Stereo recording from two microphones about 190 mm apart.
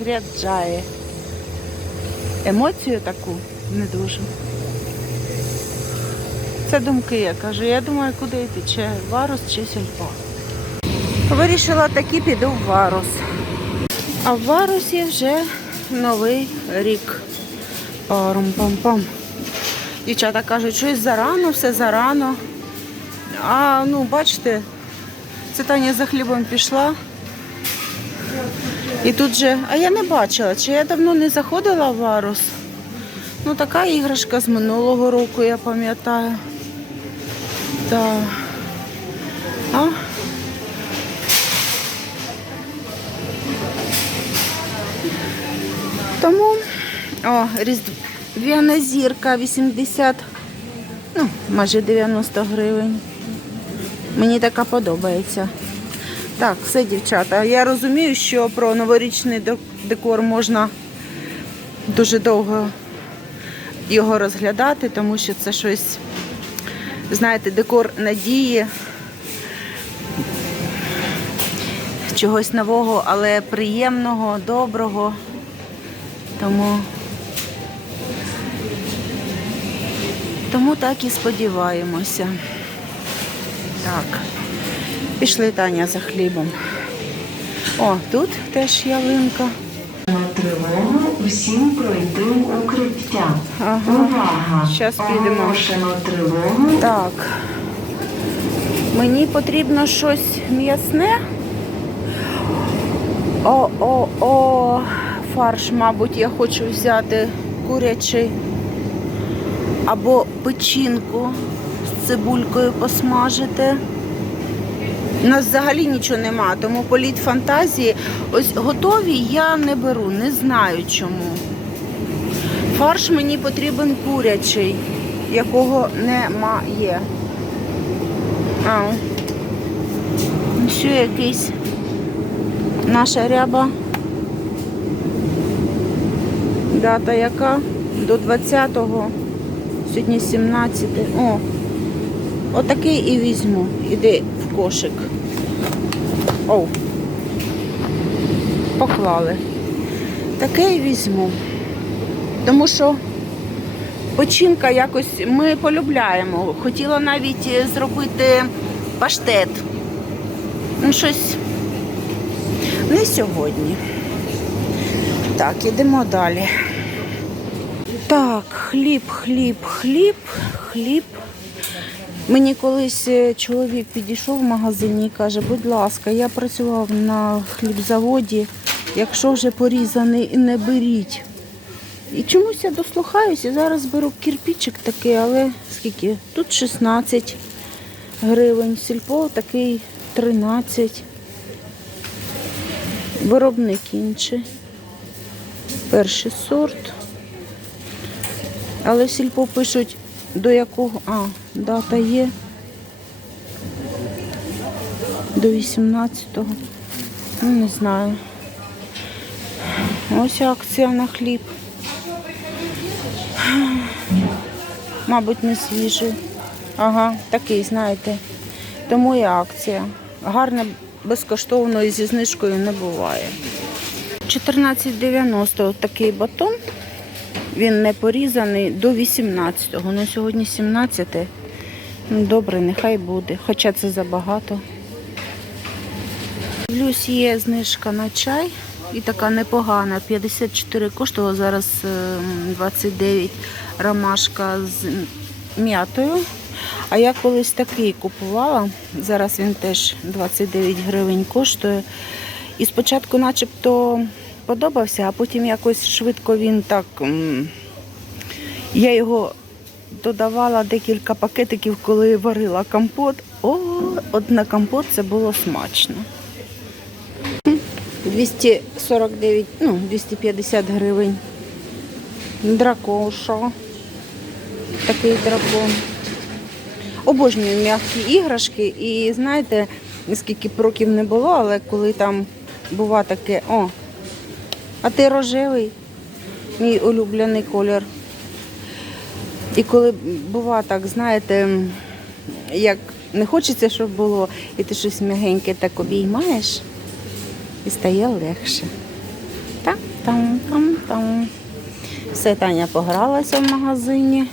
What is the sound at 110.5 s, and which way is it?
Speech, 5° right (ahead or behind).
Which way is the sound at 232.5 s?
5° right (ahead or behind).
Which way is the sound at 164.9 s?
20° right (ahead or behind).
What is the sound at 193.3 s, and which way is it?
Speech, 5° left (ahead or behind).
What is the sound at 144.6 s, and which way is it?
Speech, centre (ahead or behind).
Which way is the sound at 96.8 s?
Centre (ahead or behind).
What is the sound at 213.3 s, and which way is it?
Speech, 5° right (ahead or behind).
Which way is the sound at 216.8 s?
Centre (ahead or behind).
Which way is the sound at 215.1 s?
Centre (ahead or behind).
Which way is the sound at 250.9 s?
Centre (ahead or behind).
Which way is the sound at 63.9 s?
5° left (ahead or behind).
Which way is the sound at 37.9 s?
5° right (ahead or behind).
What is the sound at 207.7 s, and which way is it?
Speech, 10° left (ahead or behind).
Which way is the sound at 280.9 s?
5° left (ahead or behind).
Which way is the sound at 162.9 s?
10° right (ahead or behind).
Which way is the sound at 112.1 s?
10° right (ahead or behind).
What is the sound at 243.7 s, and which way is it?
Music, 10° left (ahead or behind).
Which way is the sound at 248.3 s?
10° left (ahead or behind).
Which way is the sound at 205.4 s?
5° left (ahead or behind).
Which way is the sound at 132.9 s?
Centre (ahead or behind).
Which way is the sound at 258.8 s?
Centre (ahead or behind).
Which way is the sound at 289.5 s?
Centre (ahead or behind).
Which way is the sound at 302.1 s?
Centre (ahead or behind).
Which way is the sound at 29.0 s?
10° right (ahead or behind).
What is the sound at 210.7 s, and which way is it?
Speech, centre (ahead or behind).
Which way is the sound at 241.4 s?
10° left (ahead or behind).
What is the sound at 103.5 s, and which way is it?
Speech, 15° right (ahead or behind).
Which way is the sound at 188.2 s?
10° left (ahead or behind).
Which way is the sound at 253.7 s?
10° left (ahead or behind).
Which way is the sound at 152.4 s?
20° right (ahead or behind).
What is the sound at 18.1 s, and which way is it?
Speech, 10° left (ahead or behind).